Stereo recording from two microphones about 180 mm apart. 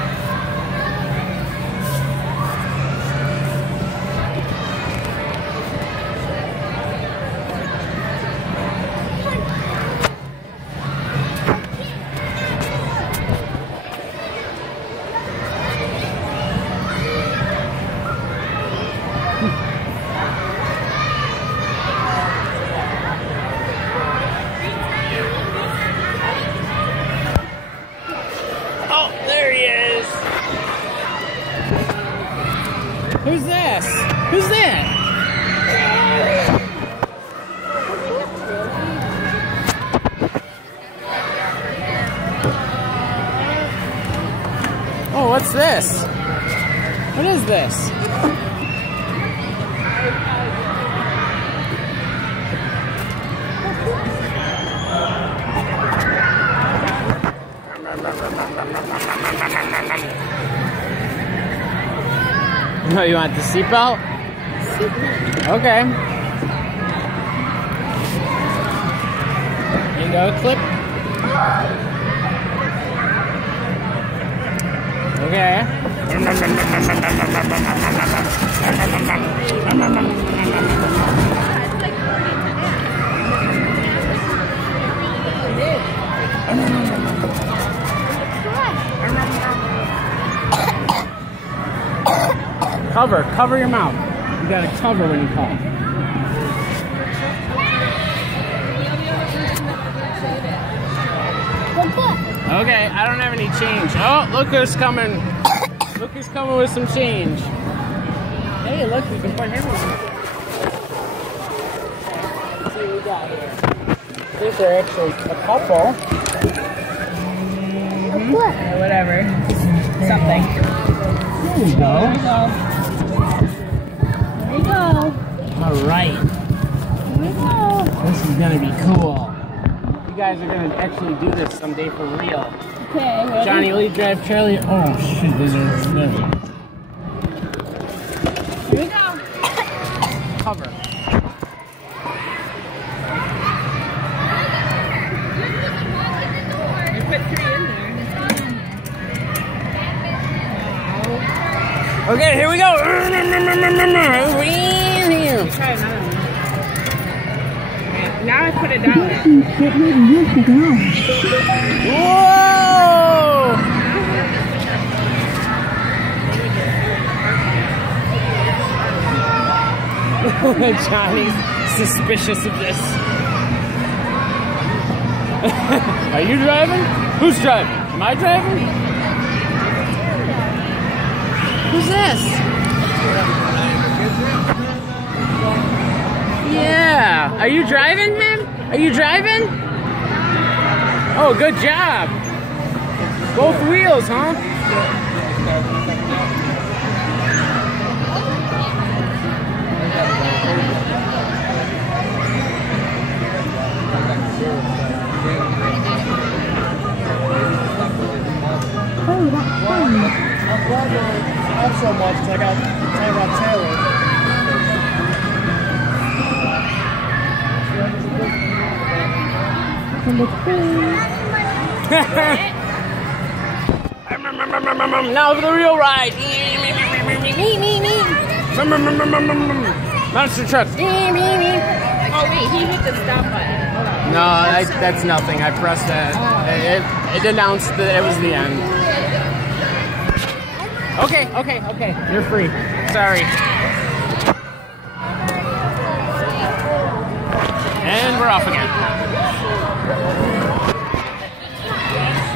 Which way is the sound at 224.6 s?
5° right (ahead or behind).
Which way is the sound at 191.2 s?
5° left (ahead or behind).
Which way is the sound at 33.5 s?
35° left (ahead or behind).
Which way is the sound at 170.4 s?
25° right (ahead or behind).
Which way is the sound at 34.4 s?
45° left (ahead or behind).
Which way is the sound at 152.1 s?
5° right (ahead or behind).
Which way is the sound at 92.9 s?
10° left (ahead or behind).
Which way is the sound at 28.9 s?
15° right (ahead or behind).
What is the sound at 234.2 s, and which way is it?
Speech, 5° left (ahead or behind).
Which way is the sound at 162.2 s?
20° left (ahead or behind).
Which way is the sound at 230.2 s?
Centre (ahead or behind).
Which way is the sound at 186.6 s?
Centre (ahead or behind).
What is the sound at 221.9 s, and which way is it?
Speech, 10° left (ahead or behind).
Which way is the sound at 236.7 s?
5° right (ahead or behind).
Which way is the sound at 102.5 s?
10° right (ahead or behind).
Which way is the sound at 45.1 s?
15° left (ahead or behind).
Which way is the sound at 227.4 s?
10° left (ahead or behind).